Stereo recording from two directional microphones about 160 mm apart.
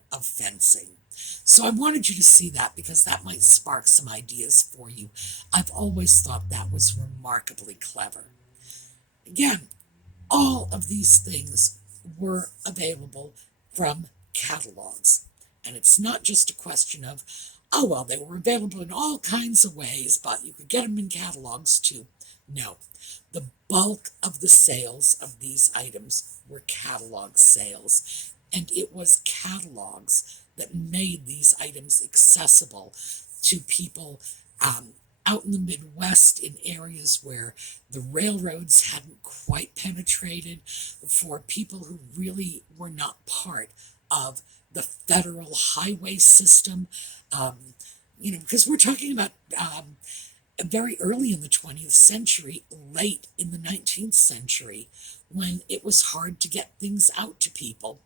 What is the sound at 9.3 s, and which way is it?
Speech, 45° right (ahead or behind).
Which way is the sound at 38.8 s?
40° right (ahead or behind).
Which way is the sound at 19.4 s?
45° right (ahead or behind).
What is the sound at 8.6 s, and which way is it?
Music, 45° right (ahead or behind).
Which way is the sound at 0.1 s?
45° right (ahead or behind).